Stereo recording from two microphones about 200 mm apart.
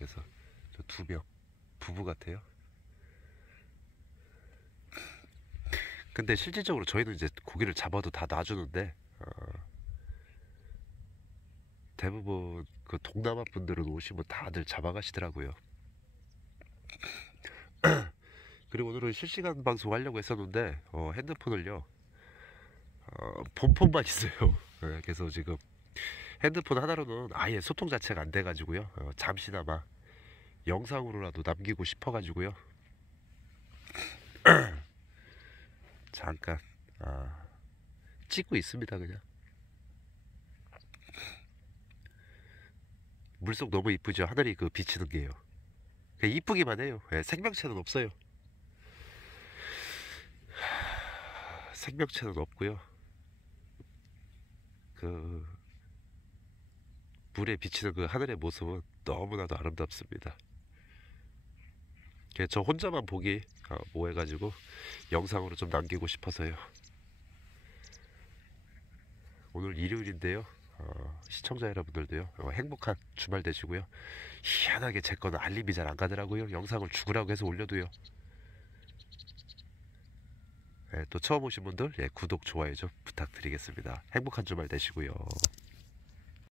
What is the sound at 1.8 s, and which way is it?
Speech, 5° right (ahead or behind).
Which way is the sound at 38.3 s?
5° right (ahead or behind).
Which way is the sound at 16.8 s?
10° right (ahead or behind).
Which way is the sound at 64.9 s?
5° right (ahead or behind).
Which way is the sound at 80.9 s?
10° right (ahead or behind).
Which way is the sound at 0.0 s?
10° right (ahead or behind).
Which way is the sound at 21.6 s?
5° right (ahead or behind).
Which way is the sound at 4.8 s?
15° right (ahead or behind).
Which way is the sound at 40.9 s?
10° right (ahead or behind).